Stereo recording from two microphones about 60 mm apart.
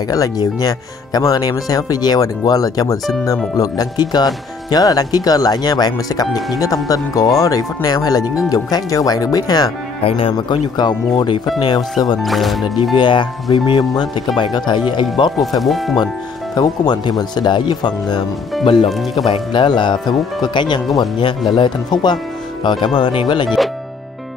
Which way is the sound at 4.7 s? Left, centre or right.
Left.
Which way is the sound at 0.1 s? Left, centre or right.
Left.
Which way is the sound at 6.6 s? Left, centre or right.
Left.